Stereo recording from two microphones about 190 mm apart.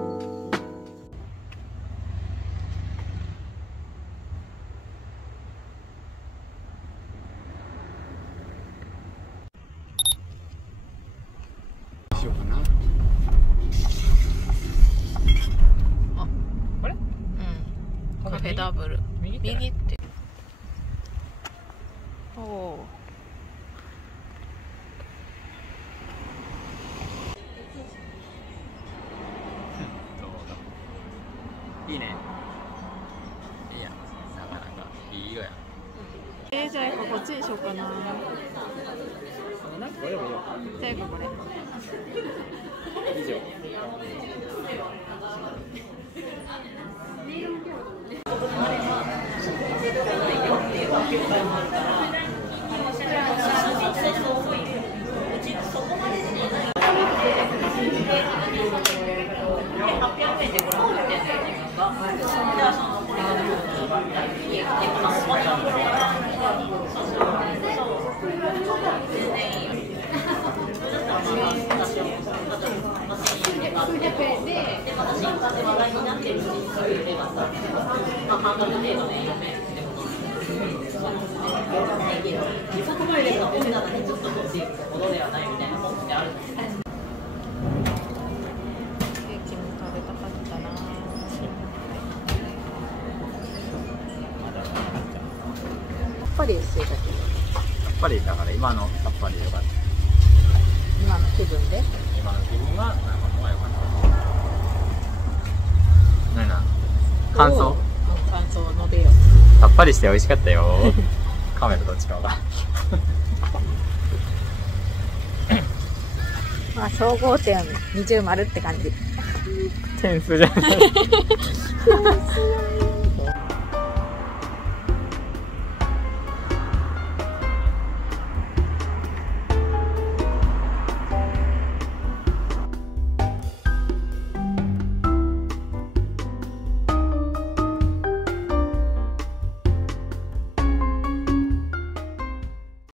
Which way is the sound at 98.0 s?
5° left (ahead or behind).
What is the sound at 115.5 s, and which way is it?
Vehicle, 50° left (ahead or behind).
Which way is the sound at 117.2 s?
15° right (ahead or behind).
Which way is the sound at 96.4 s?
15° right (ahead or behind).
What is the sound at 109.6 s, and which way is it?
Speech, centre (ahead or behind).